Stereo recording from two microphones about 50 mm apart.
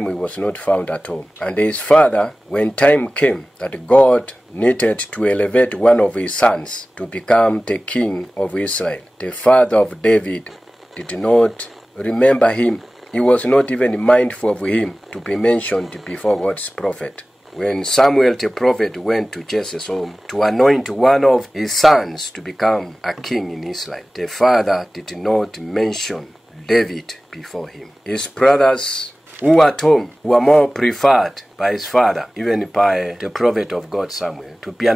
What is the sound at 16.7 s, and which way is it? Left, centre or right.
Speech, centre.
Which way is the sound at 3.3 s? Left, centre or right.
Centre.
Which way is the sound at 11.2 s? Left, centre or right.
Centre.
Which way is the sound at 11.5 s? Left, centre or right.
Left.